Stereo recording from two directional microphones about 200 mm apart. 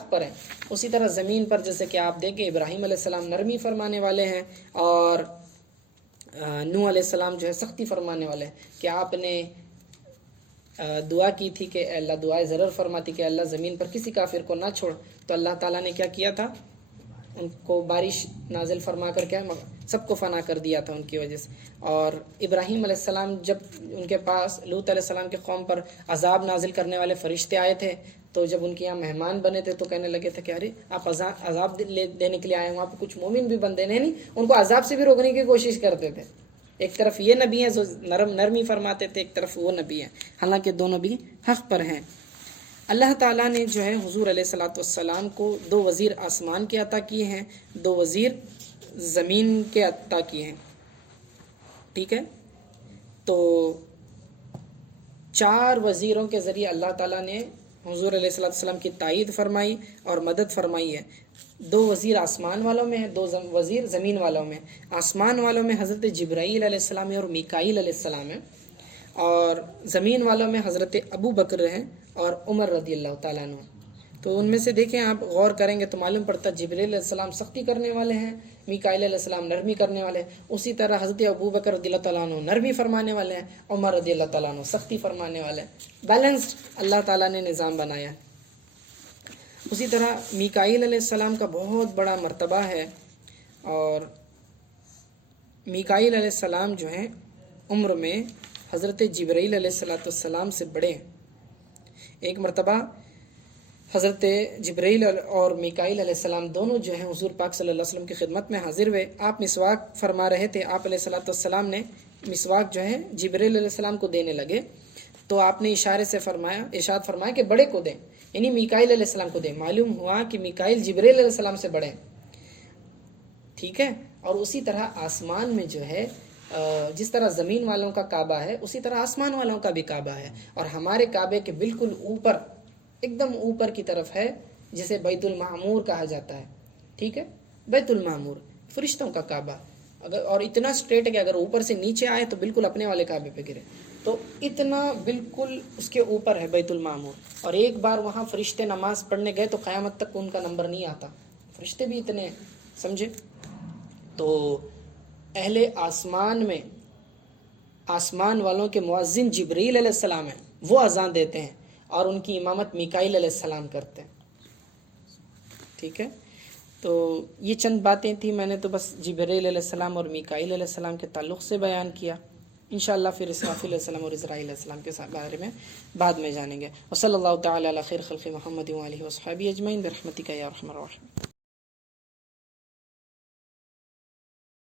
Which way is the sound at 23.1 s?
45° right (ahead or behind).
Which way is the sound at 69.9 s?
45° right (ahead or behind).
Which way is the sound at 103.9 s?
50° right (ahead or behind).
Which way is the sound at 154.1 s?
40° right (ahead or behind).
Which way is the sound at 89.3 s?
45° right (ahead or behind).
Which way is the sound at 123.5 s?
45° right (ahead or behind).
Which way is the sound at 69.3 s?
50° right (ahead or behind).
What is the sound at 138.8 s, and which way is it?
A woman's voice, 45° right (ahead or behind).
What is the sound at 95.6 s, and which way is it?
A woman's voice, 50° right (ahead or behind).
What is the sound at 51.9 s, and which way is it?
Speech, 50° right (ahead or behind).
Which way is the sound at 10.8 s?
45° right (ahead or behind).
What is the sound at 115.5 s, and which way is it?
A woman's voice, 50° right (ahead or behind).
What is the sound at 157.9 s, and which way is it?
A woman's voice, 40° right (ahead or behind).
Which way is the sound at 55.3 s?
45° right (ahead or behind).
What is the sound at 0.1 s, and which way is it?
Speech, 50° right (ahead or behind).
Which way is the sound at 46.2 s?
45° right (ahead or behind).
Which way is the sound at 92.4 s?
45° right (ahead or behind).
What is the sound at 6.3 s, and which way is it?
Speech, 45° right (ahead or behind).